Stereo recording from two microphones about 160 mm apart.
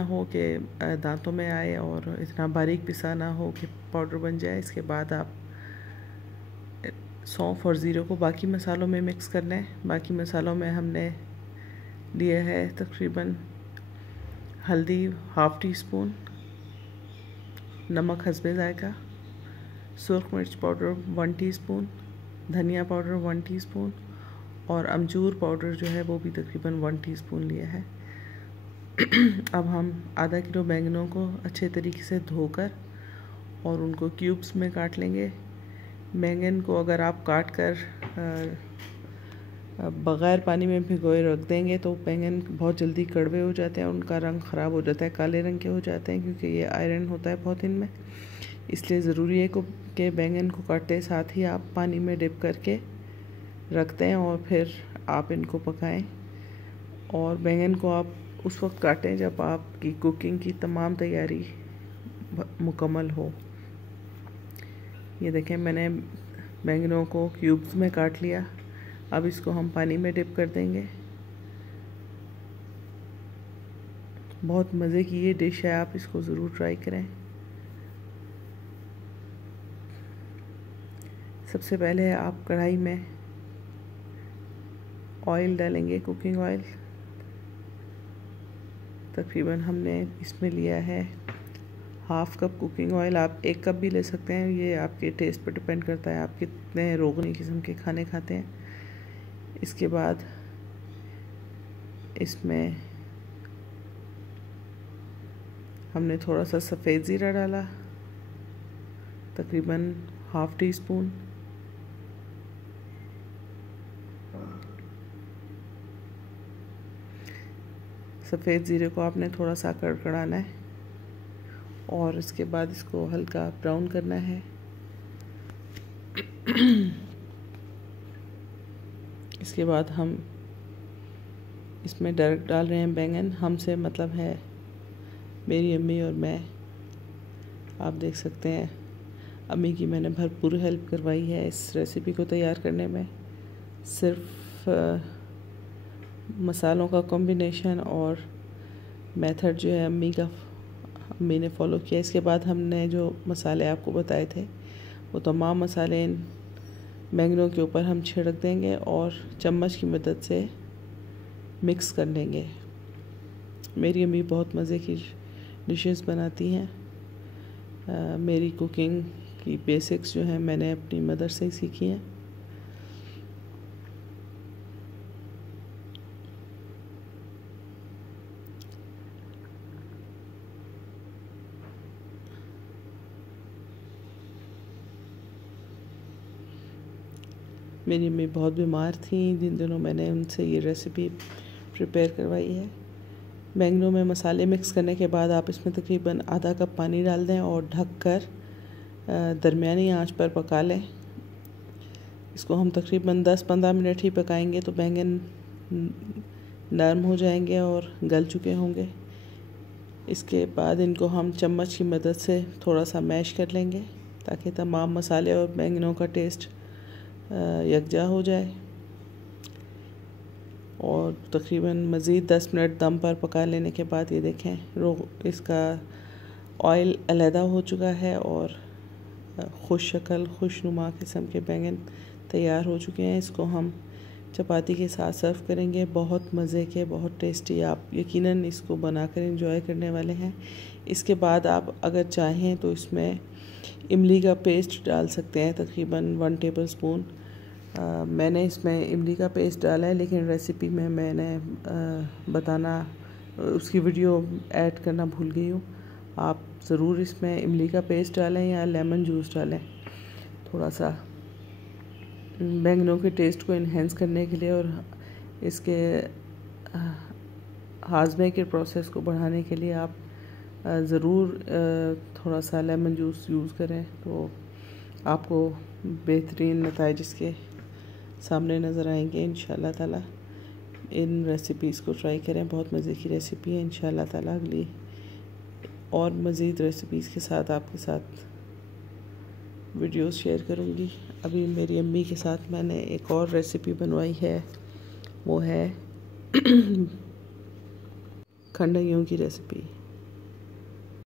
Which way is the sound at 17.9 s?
20° left (ahead or behind).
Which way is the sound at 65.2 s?
15° left (ahead or behind).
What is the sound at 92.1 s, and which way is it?
Speech, 15° left (ahead or behind).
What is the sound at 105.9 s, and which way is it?
Speech, 15° left (ahead or behind).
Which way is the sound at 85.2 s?
15° left (ahead or behind).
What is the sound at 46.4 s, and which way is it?
Speech, 15° left (ahead or behind).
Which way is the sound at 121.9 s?
15° left (ahead or behind).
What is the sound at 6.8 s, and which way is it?
Speech, 15° left (ahead or behind).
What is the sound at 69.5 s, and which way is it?
Speech, 15° left (ahead or behind).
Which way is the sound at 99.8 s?
15° left (ahead or behind).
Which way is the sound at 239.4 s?
25° left (ahead or behind).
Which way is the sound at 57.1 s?
15° left (ahead or behind).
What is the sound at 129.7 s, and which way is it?
Speech, 5° left (ahead or behind).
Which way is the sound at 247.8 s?
20° left (ahead or behind).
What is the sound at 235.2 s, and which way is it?
Speech, 15° left (ahead or behind).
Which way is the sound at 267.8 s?
15° left (ahead or behind).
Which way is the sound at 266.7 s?
15° left (ahead or behind).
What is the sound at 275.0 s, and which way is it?
Speech, 15° left (ahead or behind).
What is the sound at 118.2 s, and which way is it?
Speech, 15° left (ahead or behind).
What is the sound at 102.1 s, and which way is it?
Speech, 15° left (ahead or behind).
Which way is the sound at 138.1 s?
15° left (ahead or behind).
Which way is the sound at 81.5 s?
20° left (ahead or behind).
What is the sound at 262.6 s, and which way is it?
Speech, 15° left (ahead or behind).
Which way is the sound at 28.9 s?
15° left (ahead or behind).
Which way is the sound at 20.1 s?
15° left (ahead or behind).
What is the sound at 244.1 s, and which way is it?
A woman's voice, 30° right (ahead or behind).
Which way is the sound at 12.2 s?
20° left (ahead or behind).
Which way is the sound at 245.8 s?
15° left (ahead or behind).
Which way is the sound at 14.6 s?
20° left (ahead or behind).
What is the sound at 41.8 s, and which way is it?
Speech, 15° left (ahead or behind).